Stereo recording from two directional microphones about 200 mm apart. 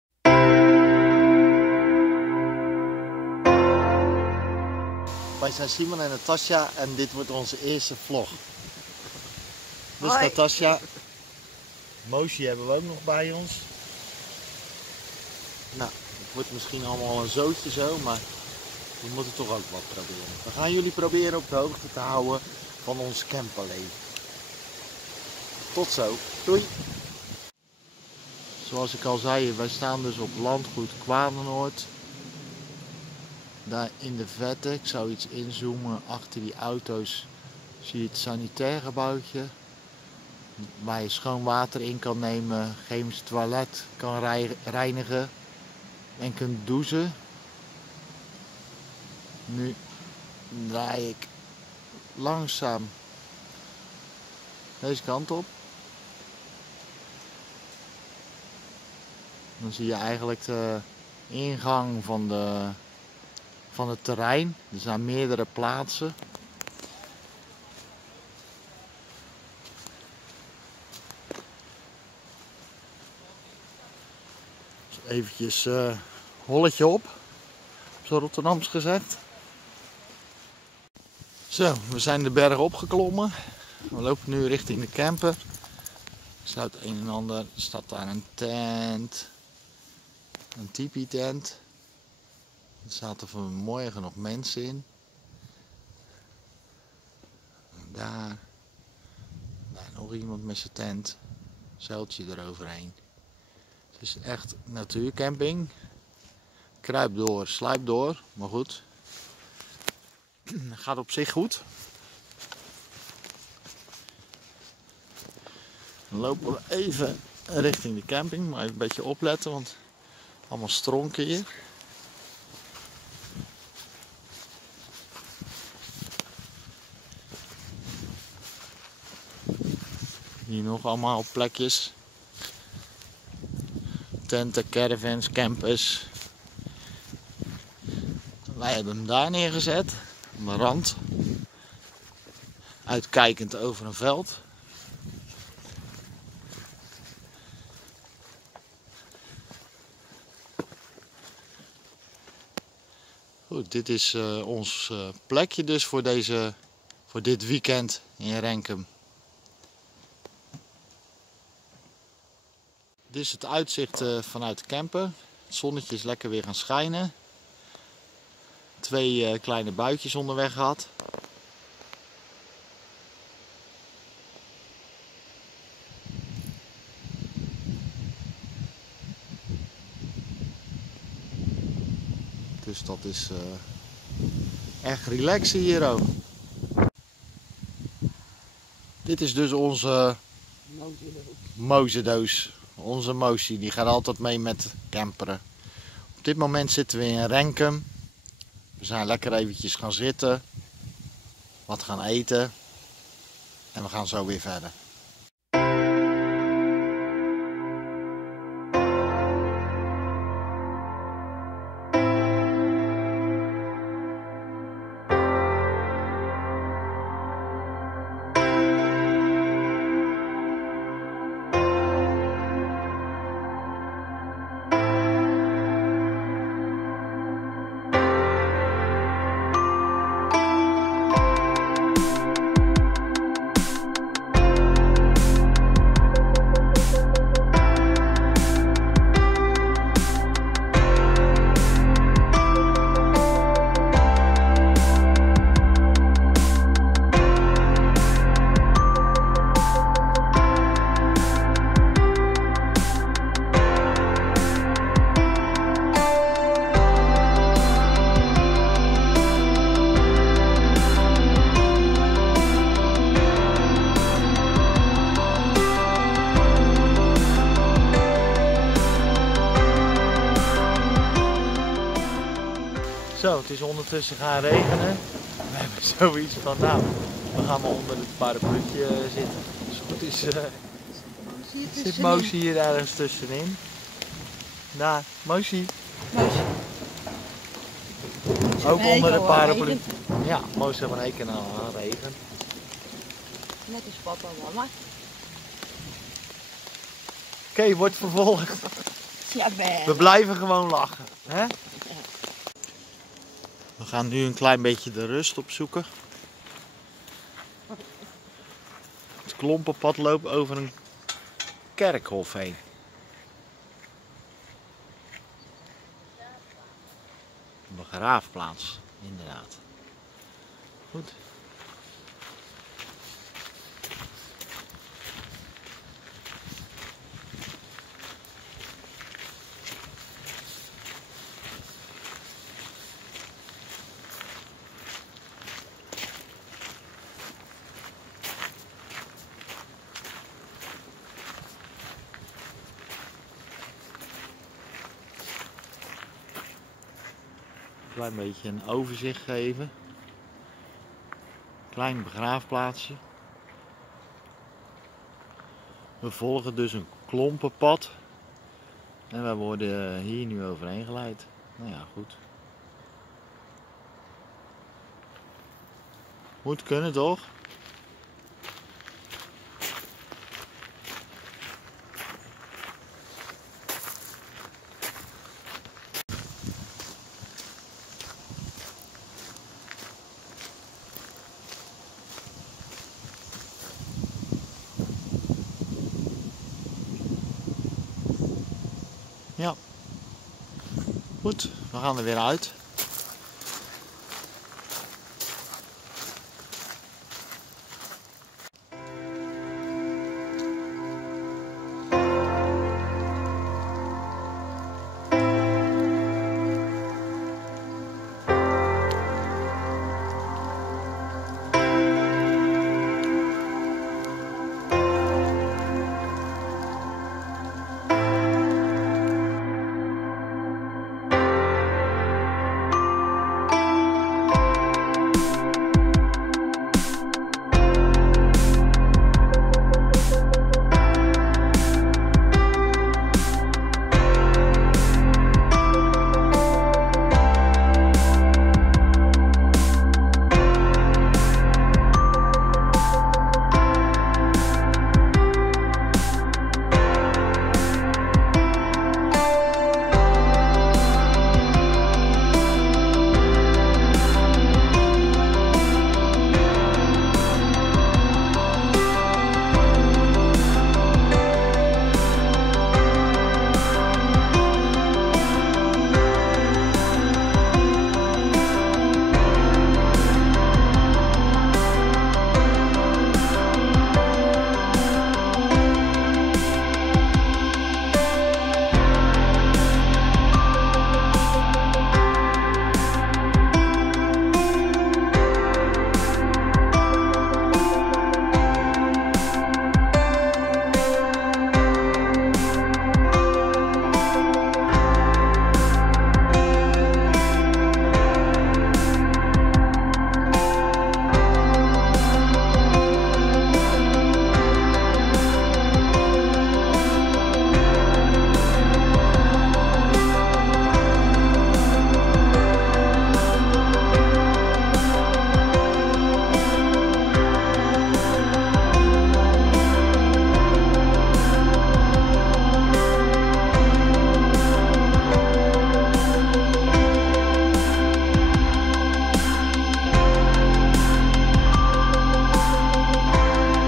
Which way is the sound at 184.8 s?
Centre (ahead or behind).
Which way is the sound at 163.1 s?
Centre (ahead or behind).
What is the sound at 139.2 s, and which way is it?
Speech, centre (ahead or behind).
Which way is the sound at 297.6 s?
10° left (ahead or behind).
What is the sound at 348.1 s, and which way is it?
Speech, centre (ahead or behind).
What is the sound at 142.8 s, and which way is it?
Speech, centre (ahead or behind).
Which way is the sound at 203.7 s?
5° right (ahead or behind).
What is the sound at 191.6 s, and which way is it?
Speech, 5° right (ahead or behind).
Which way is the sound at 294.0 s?
20° right (ahead or behind).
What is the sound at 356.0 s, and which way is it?
Speech, 10° left (ahead or behind).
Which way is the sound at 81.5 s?
Centre (ahead or behind).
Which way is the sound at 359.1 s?
5° left (ahead or behind).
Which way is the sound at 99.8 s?
5° right (ahead or behind).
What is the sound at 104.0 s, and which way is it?
Speech, 5° right (ahead or behind).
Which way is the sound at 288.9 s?
10° left (ahead or behind).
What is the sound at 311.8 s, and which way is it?
Speech, 5° right (ahead or behind).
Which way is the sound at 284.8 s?
10° left (ahead or behind).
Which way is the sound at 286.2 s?
Centre (ahead or behind).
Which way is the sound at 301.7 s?
15° right (ahead or behind).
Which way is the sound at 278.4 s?
5° left (ahead or behind).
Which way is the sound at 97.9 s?
Centre (ahead or behind).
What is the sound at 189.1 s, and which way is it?
Speech, 5° right (ahead or behind).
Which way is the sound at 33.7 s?
Centre (ahead or behind).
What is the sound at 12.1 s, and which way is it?
Speech, 45° right (ahead or behind).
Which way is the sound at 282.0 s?
Centre (ahead or behind).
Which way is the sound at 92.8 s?
Centre (ahead or behind).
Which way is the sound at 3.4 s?
Centre (ahead or behind).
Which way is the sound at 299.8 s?
Centre (ahead or behind).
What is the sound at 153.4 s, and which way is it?
Speech, centre (ahead or behind).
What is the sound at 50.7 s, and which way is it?
Speech, 5° left (ahead or behind).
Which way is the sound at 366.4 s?
Centre (ahead or behind).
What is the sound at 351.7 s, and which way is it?
Speech, 5° left (ahead or behind).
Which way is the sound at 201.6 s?
5° right (ahead or behind).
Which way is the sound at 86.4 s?
5° right (ahead or behind).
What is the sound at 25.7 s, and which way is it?
Speech, 15° right (ahead or behind).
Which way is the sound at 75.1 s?
10° left (ahead or behind).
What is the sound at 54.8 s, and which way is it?
Speech, centre (ahead or behind).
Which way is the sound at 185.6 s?
5° right (ahead or behind).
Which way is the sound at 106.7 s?
5° right (ahead or behind).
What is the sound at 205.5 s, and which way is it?
Music, centre (ahead or behind).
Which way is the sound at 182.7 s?
Centre (ahead or behind).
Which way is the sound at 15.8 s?
15° right (ahead or behind).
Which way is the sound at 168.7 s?
Centre (ahead or behind).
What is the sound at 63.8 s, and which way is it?
Speech, 5° left (ahead or behind).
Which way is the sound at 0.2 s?
Centre (ahead or behind).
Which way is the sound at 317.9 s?
5° right (ahead or behind).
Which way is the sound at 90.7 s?
Centre (ahead or behind).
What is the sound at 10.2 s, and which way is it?
Speech, 30° right (ahead or behind).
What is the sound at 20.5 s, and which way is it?
Speech, 25° right (ahead or behind).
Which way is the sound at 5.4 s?
20° right (ahead or behind).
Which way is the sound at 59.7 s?
Centre (ahead or behind).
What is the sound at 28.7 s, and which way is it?
Speech, 5° left (ahead or behind).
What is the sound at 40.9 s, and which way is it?
Speech, centre (ahead or behind).